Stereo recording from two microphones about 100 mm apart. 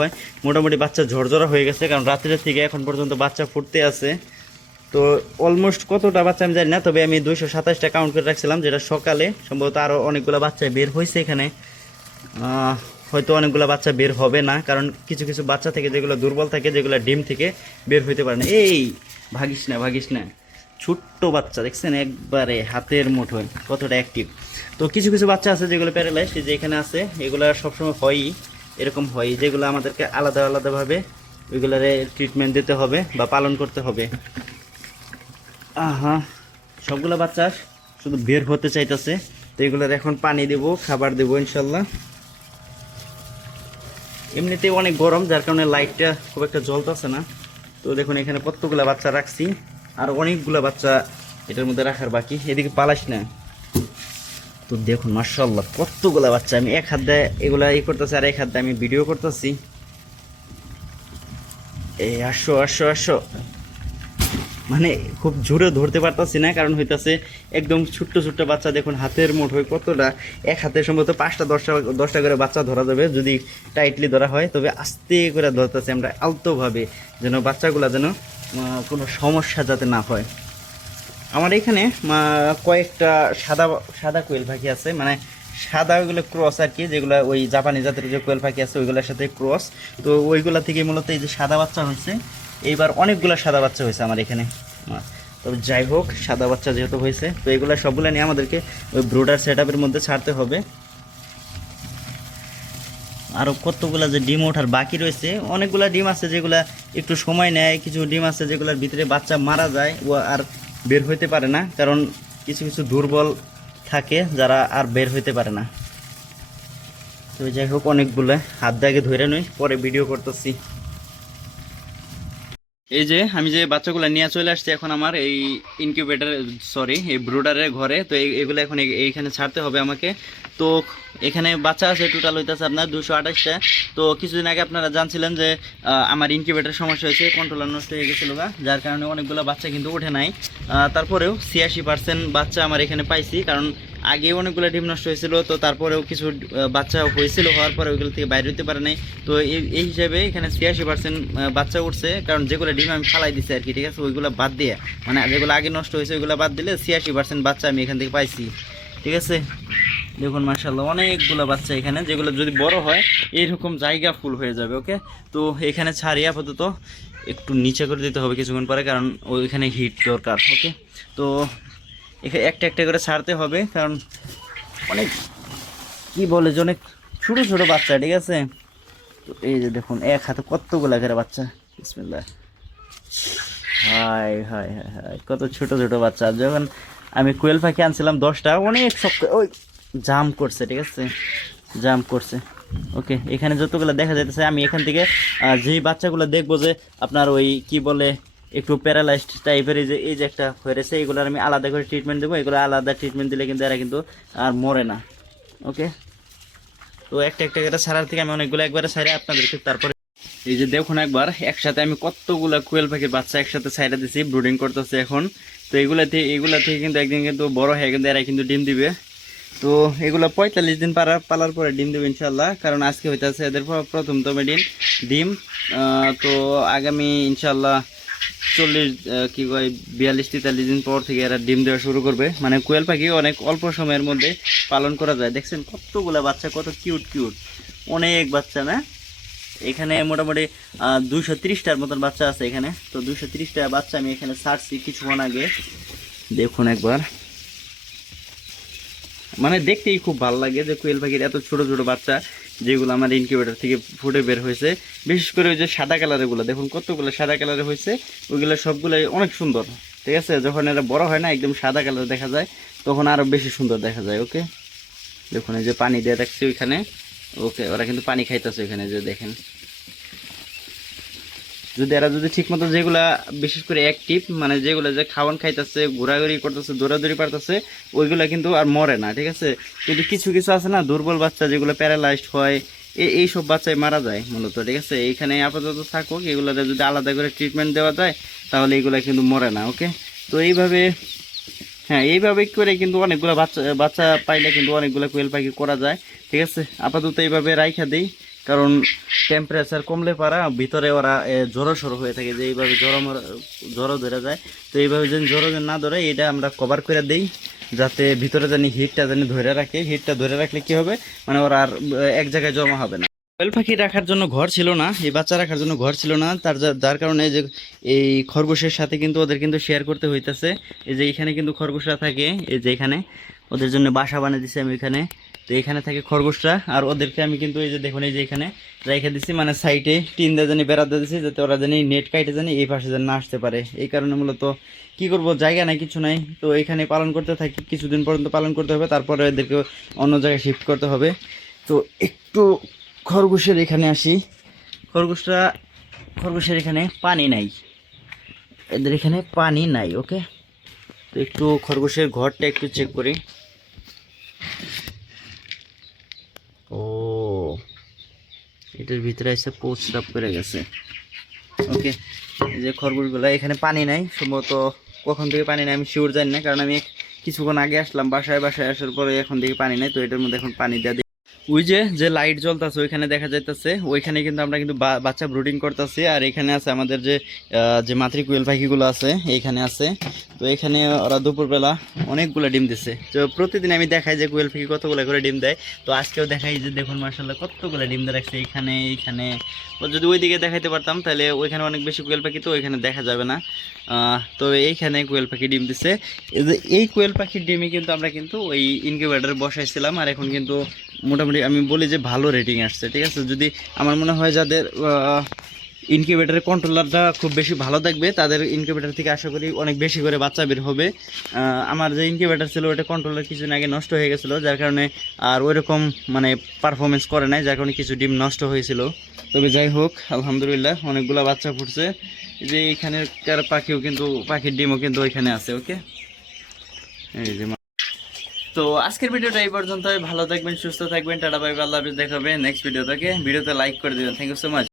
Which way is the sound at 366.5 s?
35° right (ahead or behind).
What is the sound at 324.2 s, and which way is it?
Speech, 10° right (ahead or behind).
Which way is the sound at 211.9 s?
15° left (ahead or behind).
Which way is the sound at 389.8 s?
5° left (ahead or behind).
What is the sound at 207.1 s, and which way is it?
Speech, 30° left (ahead or behind).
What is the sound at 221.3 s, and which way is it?
Speech, 40° left (ahead or behind).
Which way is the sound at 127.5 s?
Centre (ahead or behind).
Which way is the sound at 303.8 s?
15° left (ahead or behind).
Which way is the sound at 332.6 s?
25° right (ahead or behind).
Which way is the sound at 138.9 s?
30° left (ahead or behind).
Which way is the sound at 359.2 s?
45° right (ahead or behind).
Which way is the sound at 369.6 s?
25° right (ahead or behind).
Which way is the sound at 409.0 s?
30° right (ahead or behind).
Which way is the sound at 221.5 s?
50° left (ahead or behind).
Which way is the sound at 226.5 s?
10° left (ahead or behind).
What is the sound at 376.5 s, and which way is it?
Speech, 5° right (ahead or behind).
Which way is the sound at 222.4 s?
35° left (ahead or behind).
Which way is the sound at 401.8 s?
5° right (ahead or behind).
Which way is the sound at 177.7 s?
Centre (ahead or behind).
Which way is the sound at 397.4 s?
20° left (ahead or behind).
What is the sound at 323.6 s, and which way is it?
Speech, 5° left (ahead or behind).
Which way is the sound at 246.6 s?
55° left (ahead or behind).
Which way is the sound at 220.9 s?
20° left (ahead or behind).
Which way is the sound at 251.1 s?
25° left (ahead or behind).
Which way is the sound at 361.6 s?
25° right (ahead or behind).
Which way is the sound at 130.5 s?
20° right (ahead or behind).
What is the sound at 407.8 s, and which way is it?
Speech, 10° right (ahead or behind).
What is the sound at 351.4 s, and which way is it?
Speech, centre (ahead or behind).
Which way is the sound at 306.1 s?
15° right (ahead or behind).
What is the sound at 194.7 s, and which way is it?
Speech, 20° left (ahead or behind).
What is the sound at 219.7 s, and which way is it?
Speech, 30° right (ahead or behind).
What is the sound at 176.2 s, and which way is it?
Speech, 15° left (ahead or behind).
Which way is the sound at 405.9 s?
80° right.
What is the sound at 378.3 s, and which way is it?
Speech, 35° right (ahead or behind).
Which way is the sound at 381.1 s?
70° right (ahead or behind).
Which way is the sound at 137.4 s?
15° left (ahead or behind).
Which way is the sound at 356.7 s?
10° right (ahead or behind).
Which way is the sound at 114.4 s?
Centre (ahead or behind).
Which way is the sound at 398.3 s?
5° left (ahead or behind).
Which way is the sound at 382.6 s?
25° right (ahead or behind).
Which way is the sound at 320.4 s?
5° right (ahead or behind).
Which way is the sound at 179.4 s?
25° left (ahead or behind).